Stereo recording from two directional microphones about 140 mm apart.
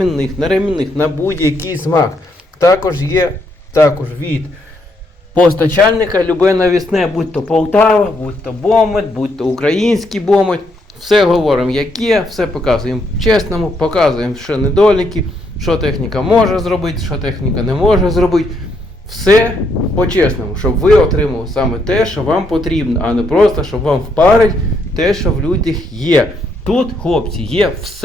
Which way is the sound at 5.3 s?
5° left (ahead or behind).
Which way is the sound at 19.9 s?
10° left (ahead or behind).